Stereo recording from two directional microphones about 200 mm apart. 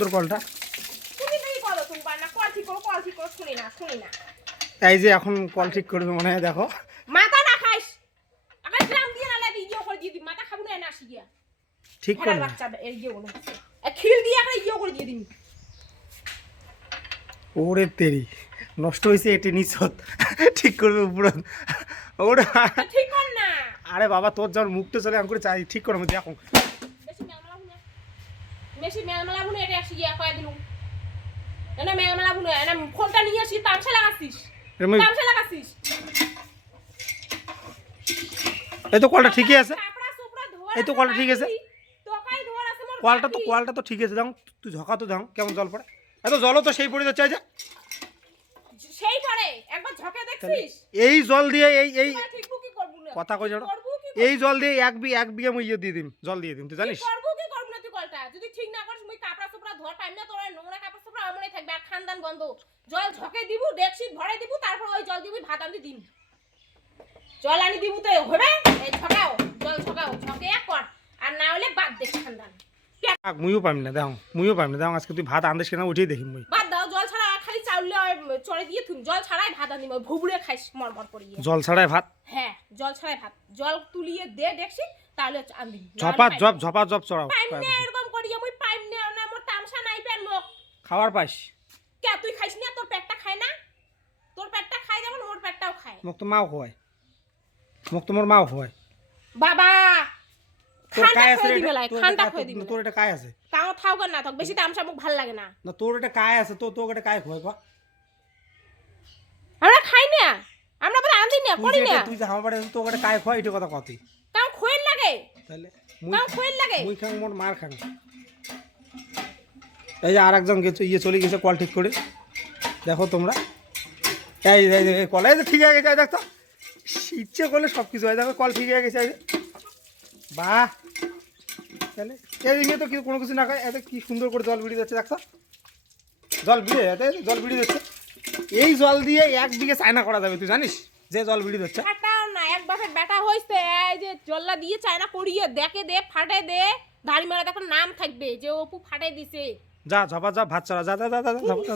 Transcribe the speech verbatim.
তোর কলটা তুমি তুমি বলো তুমি না কল ঠিক করো কল ঠিক করো শুনি না শুনি না এই যে এখন কল ঠিক করবে মনে হয় দেখো মাথা না খাইস আবার গ্রাম দিয়ে না ভিডিও করে দিয়ে দিই মাথা খাবো না না আসি গিয়া ঠিক করে বাচ্চা এই যে বলো এক খিল দিয়ে একটা ভিডিও করে দিয়ে দিই ওরে তেরি নষ্ট হইছে এটি নিছত ঠিক করবে উপরে ওরে ঠিক কর না আরে বাবা তোর যখন মুখটা চলে আম করে চাই ঠিক করো মধ্যে এখন বেশি মেলমেলা বুনে বেশি মেলমেলা বুনে এটা আসি গিয়া কয় দিলু এনা মেলমেলা বুনে এনা ফোনটা নিয়ে আসি তামসা লাগাছিস তামসা লাগাছিস এই তো কলটা ঠিকই আছে এই তো কলটা ঠিক আছে তোকাই ধর আছে মোর কলটা তো কলটা তো ঠিক আছে দাও তুই ঝকা তো দাও কেমন জল পড়ে এত জলও তো সেই পড়ে যাচ্ছে যা সেই পড়ে একবার ঝকে দেখছিস এই জল দিয়ে এই এই ঠিকবু কি করব না কথা কই জানো এই জল দিয়ে এক বি এক বিঘা মই দিয়ে দিম জল দিয়ে দিম তুই জানিস করব কি করব না তুই কলটা যদি ঠিক না করিস মই কাপড়া সুপড়া ধর পাইম না তোর নোংরা কাপড় সুপড়া আমনে থাকবে আর খানদান বন্ধ জল ঝকে দিবু ডেকশিট ভরে দিবু তারপর ওই জল দিবি ভাত আনি দিম জল আনি দিবু তো হবে এই ঝকাও জল ঝকাও ঝকে এক কর আর না হলে বাদ দে খানদান মুইও পাইম না দাও মুইও পাইম না দাও আজকে তুই ভাত আনদেস কেন উঠেই দেখিম মই বাদ দাও জল ছাড়া খালি চাউল চড়ে দিয়ে তুমি জল ছাড়াই ভাত আনি মই ভুবুরে খাইস মরমর করিয়ে জল ছাড়াই ভাত হ্যাঁ জল ছাড়াই ভাত জল তুলিয়ে দে দেখছি তাহলে আনবি ঝপা ঝপ ঝপা ঝপ চড়াও পাইম না এরকম করিয়ে মই পাইম না না মোর তামসা নাই পেন লোক খাওয়ার পাইস কে তুই খাইস না তোর পেটটা খায় না তোর পেটটা খায় যেমন মোর পেটটাও খায় মুখ তো মাও হয় মুখ তো মোর মাও হয় বাবা তোর কায় আছে ঠান্ডা কই দিবি তোর এটা কায় আছে তাও থাও কর না তো বেশি তামসা মুখ ভাল লাগে না না তোর এটা কায় আছে তো তোর এটা কায় হয় কো আমরা খাই না আমরা বলে আনদি না করি না তুই যে আমার বাড়ি আছে তোর এটা কায় হয় এটা কথা কতি তাও খইল লাগে তাহলে তাও খইল লাগে মুই খাং মোর মার খাং এই যে আরেকজন গেছে ইয়ে চলে গেছে কল ঠিক করে দেখো তোমরা এই এই কল এই ঠিক হয়ে গেছে দেখো ইচ্ছে করলে সবকিছু হয় দেখো কল ঠিক হয়ে গেছে বাহ তাহলে এই নিয়ে তো কিছু কোনো কিছু না খায় এত কি সুন্দর করে জল বিড়ি যাচ্ছে দেখো জল বিড়ে এতে জল বিড়ি যাচ্ছে এই জল দিয়ে এক বিঘে চায়না করা যাবে তুই জানিস যে জল বিড়ি যাচ্ছে ফাটাও না এক বাপের বেটা হইছে এই যে জললা দিয়ে চায়না করিয়ে দেখে দে ফাটে দে দাড়ি মারা দেখো নাম থাকবে যে অপু ফাটাই দিছে যা ঝপা যা ভাত চড়া যা যা যা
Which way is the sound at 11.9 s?
5° left (ahead or behind).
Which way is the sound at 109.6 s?
5° right (ahead or behind).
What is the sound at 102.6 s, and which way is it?
Speech, 20° left (ahead or behind).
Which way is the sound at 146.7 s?
10° right (ahead or behind).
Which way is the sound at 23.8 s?
10° left (ahead or behind).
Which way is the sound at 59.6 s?
5° right (ahead or behind).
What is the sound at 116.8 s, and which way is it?
Speech, 30° left (ahead or behind).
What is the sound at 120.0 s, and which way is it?
Speech, 25° left (ahead or behind).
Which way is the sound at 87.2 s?
10° right (ahead or behind).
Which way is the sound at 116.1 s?
10° right (ahead or behind).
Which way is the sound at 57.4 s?
10° right (ahead or behind).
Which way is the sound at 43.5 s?
5° left (ahead or behind).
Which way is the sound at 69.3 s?
35° right (ahead or behind).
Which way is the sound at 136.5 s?
15° left (ahead or behind).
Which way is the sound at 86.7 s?
5° left (ahead or behind).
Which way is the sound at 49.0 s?
5° right (ahead or behind).